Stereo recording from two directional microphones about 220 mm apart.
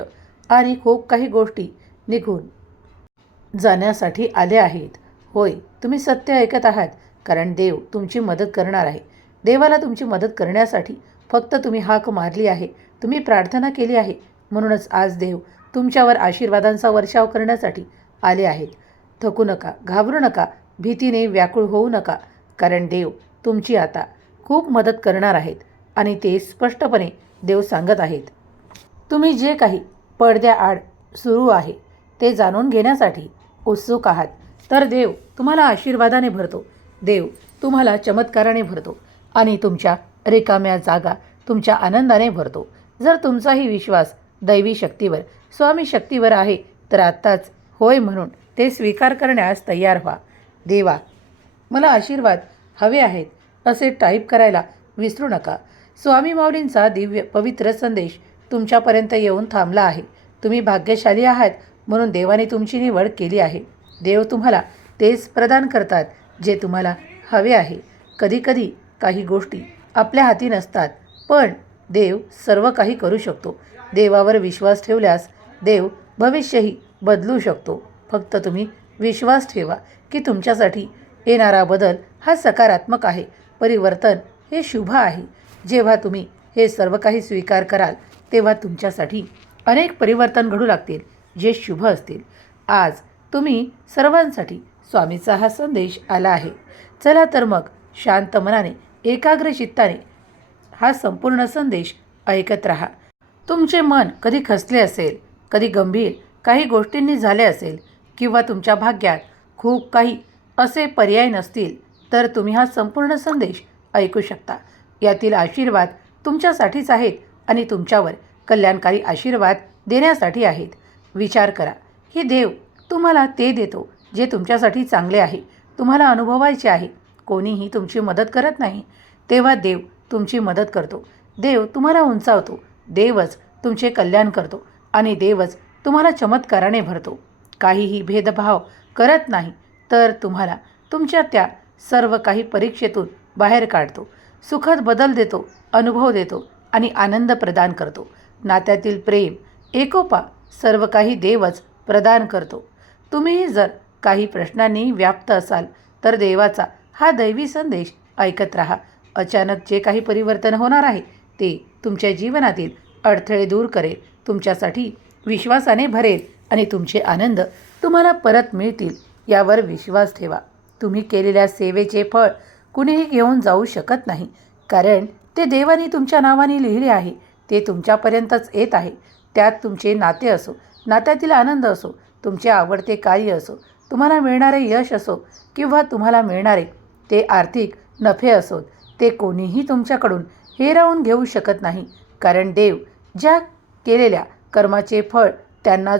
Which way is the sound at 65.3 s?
15° right (ahead or behind).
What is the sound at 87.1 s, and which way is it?
A woman's voice, 15° right (ahead or behind).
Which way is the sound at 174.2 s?
15° right (ahead or behind).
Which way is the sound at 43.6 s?
15° right (ahead or behind).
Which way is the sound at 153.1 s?
15° right (ahead or behind).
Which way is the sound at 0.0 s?
15° right (ahead or behind).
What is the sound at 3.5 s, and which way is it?
A woman's voice, 15° right (ahead or behind).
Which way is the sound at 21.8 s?
15° right (ahead or behind).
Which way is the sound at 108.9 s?
15° right (ahead or behind).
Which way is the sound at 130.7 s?
15° right (ahead or behind).